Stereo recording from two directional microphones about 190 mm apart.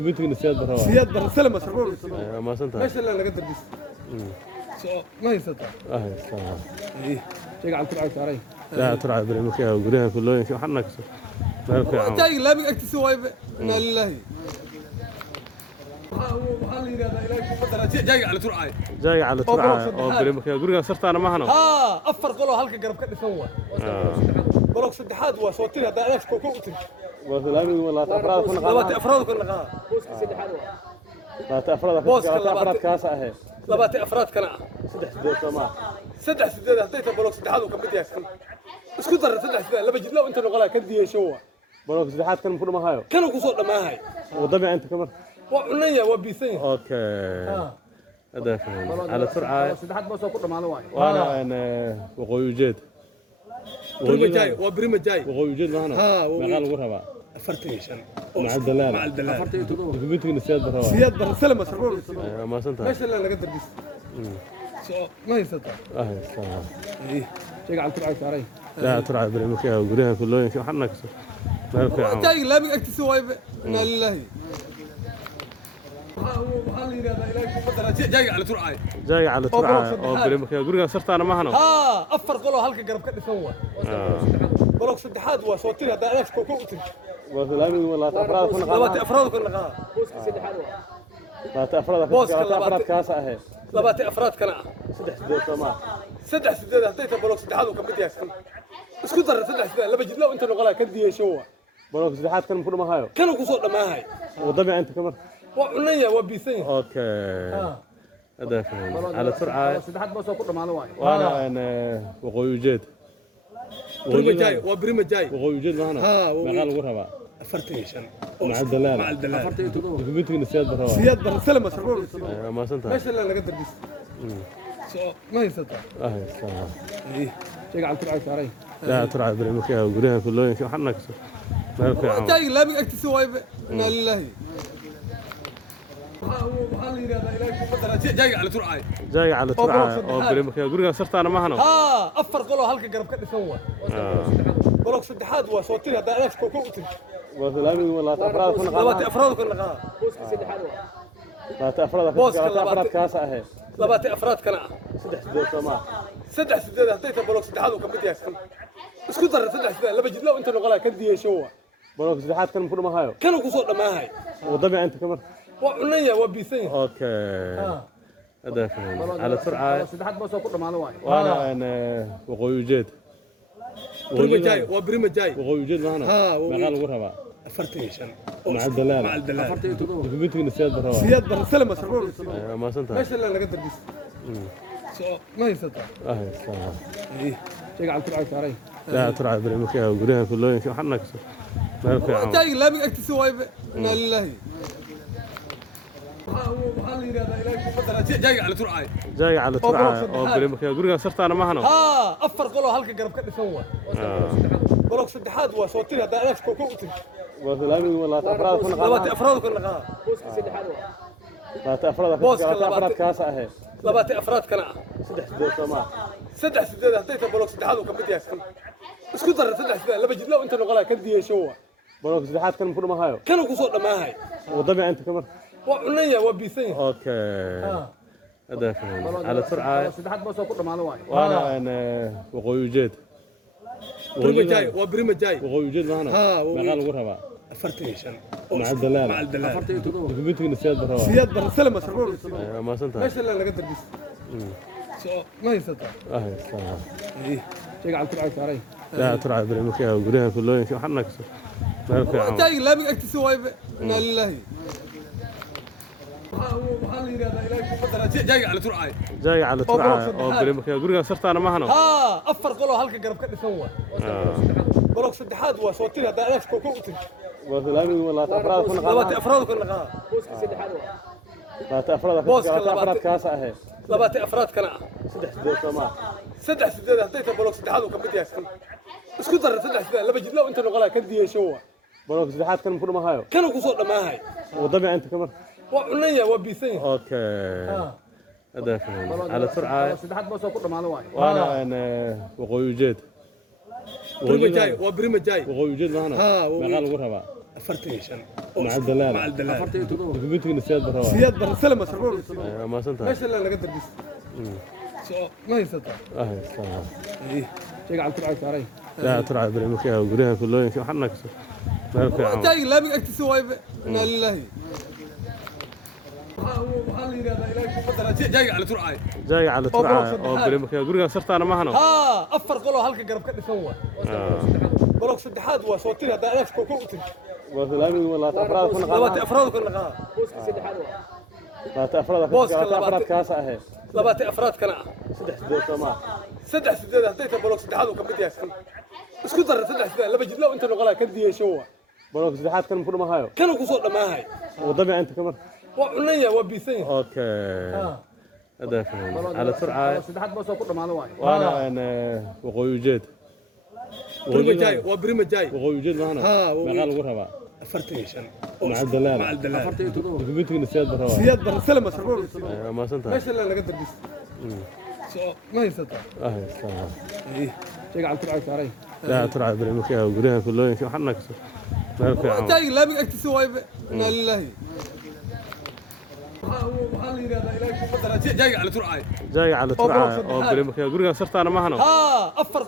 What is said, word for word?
بنتك سياد برا سياد برا سلمة شربوا ما سنتها ما شاء الله أنا قدر بس ما يستطيع اه يستطيع ايه شيء على ترعى ترى لا ترعى بريمكها وقريها كلهم شو حنا كسر ما في عام تاي لا بيك تسوي إنا لله وخلي هذا إلى جاي على ترعى جاي على ترعى أو بريمكها قريها صرت أنا ما هنا اه أفر قولوا هلك قرب كده سوى قولوا صدحات وصوتين هذا علاش كوكوتين وسلامي ولا أفراد كل غا لا أفراد كل غا بوسك صدحات لا أفراد لا أفراد كاسة هي لبات أفراد كنا سدح سدود كمان سدح سدود هتيت بلوك سدحات وكم بدي أسكت اسكت ترى سدح سدود لا بجد لو أنت نقولها كدي شو بلوك سدحات كانوا كلهم ما هايو كانوا كوسود ما هاي وضبع أنت كمان وعنية وبيسين أوكي آه. هذا على سرعة سدحات بس وكله ما له واحد وأنا أنا وقوي جد بريمة جاي وبريمة جاي وقوي جد ما هنا ها مقال غرها فرتيشن مع الدلال مع الدلال فرتي تدور بنتك سياد برا سياد برا سلمة شربوا ما سنتها ما شاء الله أنا قدر بس ما يستطيع اه يستطيع ايه شيء على ترعى ترى لا ترعى بريمكها وقريها كلهم شو حنا كسر ما في عام تاي لا بيك تسوي إنا لله وخلي هذا إلى جاي على ترعى جاي على ترعى أو بريمكها قريها صرت أنا ما هنا اه أفر قولوا هلك قرب كده سوى قولوا صدحات وصوتين هذا علاش كوكوتين وسلامي ولا أفراد كل غا لا أفراد كل غا بوسك صدحات لا أفراد لا أفراد كاسة هي لبات أفراد كنا سدح سدود كمان سدح سدود هتيت بلوك صدحات وكم بدي أسكت اسكت ترى سدح سدود لا بجد لو أنت نقولها كدي شو بلوك صدحات كانوا كلهم ما هايو كانوا كوسود ما هاي وضبع أنت كمان وعنية وبيسين أوكي آه. هذا على سرعة صدحات بس وكله ما له واحد وأنا أنا وقوي جد بريمة جاي وبريمة جاي وقوي جد ما هنا ها مقال غرها فرتيشن مع الدلال مع الدلال فرتي تدور بنتك سياد برا سياد برا سلمة شربوا ما سنتها ما شاء الله أنا قدر بس ما يستطيع اه يستطيع ايه شيء على ترعى ترى لا ترعى بريمكها وقريها كلهم شو حنا كسر ما في عام تاي لا بيك تسوي إنا لله وخلي هذا إلى جاي على ترعى جاي على ترعى أو بريمكها قريها صرت أنا ما هنا اه أفر قولوا هلك قرب كده سوى قولوا صدحات وصوتين هذا علاش كوكوتين وسلامي ولا أفراد كل غا لا أفراد كل غا بوسك صدحات لا أفراد لا أفراد كاسة هي لبات أفراد كنا سدح سدود كمان سدح سدود هتيت بلوك صدحات وكم بدي أسكت اسكت ترى سدح سدود لا بجد لو أنت نقولها كدي شو بلوك صدحات كانوا كلهم ما هايو كانوا كوسود ما هاي وضبع أنت كمان وعنية وبيسين أوكي آه. هذا على سرعة سدحات بس وكله ما له واحد وأنا أنا وقوي جد بريمة جاي وبريمة جاي وقوي جد ما هنا ها مقال غرها فرتيشن مع الدلال مع الدلال فرتي تدور بنتك سياد برا سياد برا سلمة شربوا ما سنتها ما شاء الله أنا قدر بس ما يستطيع اه يستطيع ايه شيء على ترعى ترى لا ترعى بريمكها وقريها كلهم شو حنا كسر ما في عام تاي لا بيك تسوي إنا لله وخلي هذا إلى جاي على ترعى جاي على ترعى أو بريمكها قريها صرت أنا ما هنا اه أفر قولوا هلك قرب كده سوى قولوا صدحات وصوتين هذا علاش كوكوتين وسلامي ولا أفراد كل غا لا أفراد كل غا بوسك صدحات أفراد أفراد كاسة هي لباتي أفراد كنا سدح سدح ما سدح سدح هتيت بلوك سدحات وكبدي أسكن اسكتر سدح سدح لا بجد لو أنت نقولها كدي شو بلوك سدحات كانوا كلهم ما هايو كانوا قصور ما هاي وضبع أنت كمان وعنية وبيسين أوكي هذا على سرعة سدحات بس وكلهم على واحد وأنا أنا وقوي جد بريمة جاي وبريمة جاي وقوي جد معنا ما قال غرها بقى فرتيشن مع الدلال مع الدلال فرتي تدور قبيتك السياد برا سياد برا سلمة سرور ما سنتها ما شاء الله قدر بس ما يستطيع اه يستطيع ايه شيء على ترعه ساري لا ترعه بريمكها وغريها كلهم شو حنا كسر ما في عام تاي لا بك تسوي انا لله وحال يرادا الى جاي على ترعه جاي على ترعه او بريمكها غريها صرت انا ما هنا ها افر قلو هلك قرب كدسوا بلوك سدحاد waa soo tiri hada aad ku ku tiri waa salaami wala afraad kun qaa labati afraad kun qaa booska saddexaad waa afraad afraad kaasa ahay labati afraad kana saddex sideed ma saddex sideed hada bلوك saddexaad oo kamid yahay isku dar saddex sideed laba jid loo inta noqolaa ka diyeesho bلوك saddexaad kan ku dhamahayo kan ku soo dhamaahay wadaba inta kamar waa cunaya waa biisan okay hada على سرعه saddexaad baa soo ku dhamaado waana ana waqooyi jeed بريمة جاي وبريمة جاي وقوي جد معنا ما قال غرها بقى فرتيشن مع الدلال مع الدلال فرتي تدور قبيتك السياد برا سياد برا سلمة سرور ما سنتها ما شاء الله قدر بس ما يستطيع اه يستطيع ايه شيء على ترعه ساري لا ترعه بريمكها وغريها كلهم شو حنا كسر ما في عام تاي لا بك تسوي انا لله وحال يرادا الى جاي على ترعه جاي على ترعه او بريمكها غريها صرت انا ما هنا ها افر قلو هلك قرب كدسوا بلوك سدحاد waa soo tiri hada aad ku ku tiri waa salaami wala afraad kun qaa labati afraad kun qaa booska saddexaad waa afraad afraad kaasa ahay labati afraad kana saddex sideed ma saddex sideed hada bلوك saddexaad oo kamid yahay isku dar saddex sideed laba jid loo inta noqolaa ka diyeesho bلوك saddexaad kan ku dhamahayo kan ku soo dhamaahay wadaba inta kamar waa cunaya waa biisan okay hada على سرعه saddexaad baa soo ku dhamaado waana ana waqooyi jeed بريمة جاي وبريمة جاي وقوي جد معنا ما قال غرها بقى فرتيشن مع الدلال مع الدلال فرتي تدور قبيتك السياد برا سياد برا سلمة سرور ما سنتها ما شاء الله قدر بس ما يستطيع اه يستطيع ايه شيء على ترعه ساري لا ترعه بريمكها وغريها كلهم شو حنا كسر ما في عام تاي لا بك تسوي انا لله وحال يرادا الى جاي على ترعه جاي على ترعه او بريمكها غريها صرت انا ما هنا ها افر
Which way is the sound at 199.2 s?
15° right (ahead or behind).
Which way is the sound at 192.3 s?
30° right (ahead or behind).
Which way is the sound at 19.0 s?
15° right (ahead or behind).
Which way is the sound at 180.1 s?
30° right (ahead or behind).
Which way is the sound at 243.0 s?
35° left (ahead or behind).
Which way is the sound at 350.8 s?
Centre (ahead or behind).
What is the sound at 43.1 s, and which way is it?
Speech, 30° right (ahead or behind).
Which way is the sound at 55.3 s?
35° right (ahead or behind).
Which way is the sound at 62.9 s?
35° left (ahead or behind).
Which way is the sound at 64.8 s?
60° left (ahead or behind).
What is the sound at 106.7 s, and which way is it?
Speech, 15° right (ahead or behind).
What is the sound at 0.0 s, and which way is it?
Speech, 30° right (ahead or behind).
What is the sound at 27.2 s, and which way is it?
A man's voice, 20° right (ahead or behind).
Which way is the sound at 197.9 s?
45° left (ahead or behind).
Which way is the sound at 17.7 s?
45° left (ahead or behind).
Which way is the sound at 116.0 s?
55° right (ahead or behind).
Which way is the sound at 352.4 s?
25° right (ahead or behind).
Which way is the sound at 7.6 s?
55° right (ahead or behind).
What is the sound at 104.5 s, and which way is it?
Speech, 20° right (ahead or behind).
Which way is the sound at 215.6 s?
20° right (ahead or behind).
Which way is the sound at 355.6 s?
35° right (ahead or behind).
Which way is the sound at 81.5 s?
35° right (ahead or behind).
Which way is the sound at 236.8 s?
40° right (ahead or behind).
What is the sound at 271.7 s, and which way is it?
A man's voice, 20° right (ahead or behind).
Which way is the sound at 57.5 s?
55° right (ahead or behind).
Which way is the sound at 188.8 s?
15° right (ahead or behind).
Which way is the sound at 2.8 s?
35° left (ahead or behind).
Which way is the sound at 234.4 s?
60° right (ahead or behind).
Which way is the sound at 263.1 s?
25° right (ahead or behind).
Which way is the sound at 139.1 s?
15° right (ahead or behind).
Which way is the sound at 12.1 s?
30° right (ahead or behind).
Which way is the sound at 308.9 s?
15° right (ahead or behind).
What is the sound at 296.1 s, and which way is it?
Speech, 55° right (ahead or behind).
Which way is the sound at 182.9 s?
35° left (ahead or behind).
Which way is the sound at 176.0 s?
55° right (ahead or behind).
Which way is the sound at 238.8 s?
35° right (ahead or behind).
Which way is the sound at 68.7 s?
15° right (ahead or behind).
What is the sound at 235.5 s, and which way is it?
Speech, 35° right (ahead or behind).